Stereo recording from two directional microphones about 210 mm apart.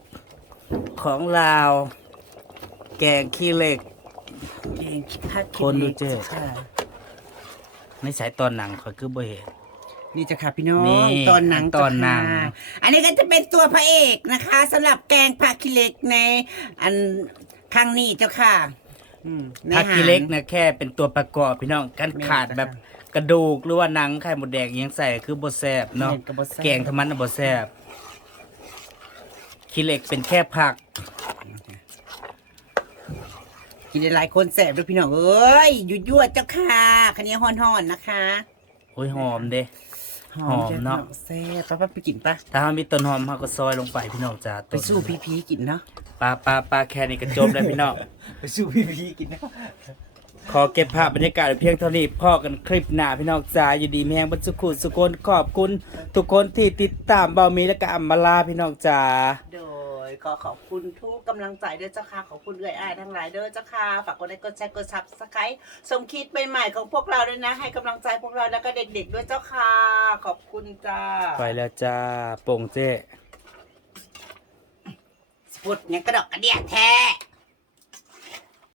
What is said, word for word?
ของลาวแกงขี้เหล็กคนดูเจ้ในสายตอนหนังเขาคือบ่เห็นนี่จะค่ะพี่น้องตอนหนังตอนหนังอันนี้ก็จะเป็นตัวพระเอกนะคะสำหรับแกงผักขี้เหล็กในอันครั้งนี้เจ้าค่ะผักขี้เหล็กนะแค่เป็นตัวประกอบพี่น้องกันขาดแบบกระดูกหรือว่าหนังไข่หมดแดงยังใส่คือบ่แซ่บเนาะแกงธรรมะน่ะบ่แซ่บขี้เหล็กเป็นแค่ผักกินได้หลายคนแซ่บด้วยพี่น้องเอ้ยยั่วๆเจ้าค่ะคันนี้ฮ้อนๆนะคะโอ้ยหอมเด้หอมเนาะแซ่บป้าไปกินปะถ้ามีต้นหอมเขาก็ซอยลงไปพี่น้องจ้าไปสู้พี่พีกินเนาะปลาปลาปลาแค่นี้ก็จบแล้วพี่น้องไปสู้พี่พีกินเนาะขอเก็บภาพบรรยากาศเพียงเท่านี้พ่อกันคลิปหน้าพี่น้องจ้าอยู่ดีแมงบรรจุขุสุกลขอบคุณทุกคนที่ติดตามเบามีและก็อัมมาลาพี่น้องจ้าโดยขอขอบคุณทุกกำลังใจด้วยเจ้าค่ะขอบคุณเอื้อยอ้ายทั้งหลายเด้อเจ้าค่ะฝากกดไลค์กดแชร์กดซับสไครต์ส่งคลิปใหม่ๆของพวกเราด้วยนะให้กำลังใจพวกเราแล้วก็เด็กๆด้วยเจ้าค่ะขอบคุณจ้าไปแล้วจ้าโป่งเจ๊สปุดยังกระดอกกระเดียดแท้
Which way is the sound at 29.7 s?
5° left (ahead or behind).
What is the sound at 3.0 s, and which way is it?
Speech, 15° left (ahead or behind).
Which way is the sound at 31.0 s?
15° left (ahead or behind).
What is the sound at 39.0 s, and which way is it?
Speech, 5° left (ahead or behind).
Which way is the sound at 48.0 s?
20° right (ahead or behind).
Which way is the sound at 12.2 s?
45° right (ahead or behind).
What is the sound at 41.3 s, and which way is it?
Speech, 45° right (ahead or behind).